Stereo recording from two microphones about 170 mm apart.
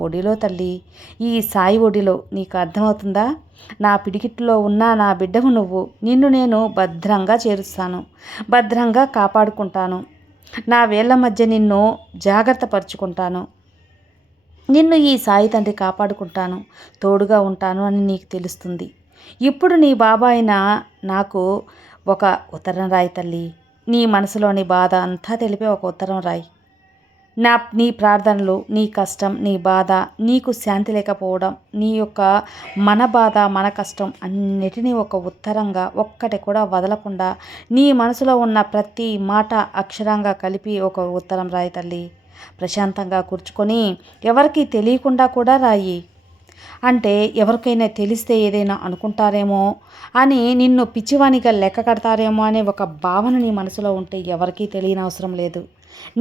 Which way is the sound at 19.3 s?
5° right (ahead or behind).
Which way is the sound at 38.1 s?
Centre (ahead or behind).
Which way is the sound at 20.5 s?
20° left (ahead or behind).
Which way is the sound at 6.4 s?
15° left (ahead or behind).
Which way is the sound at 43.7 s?
20° left (ahead or behind).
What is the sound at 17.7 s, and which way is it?
Speech, 10° left (ahead or behind).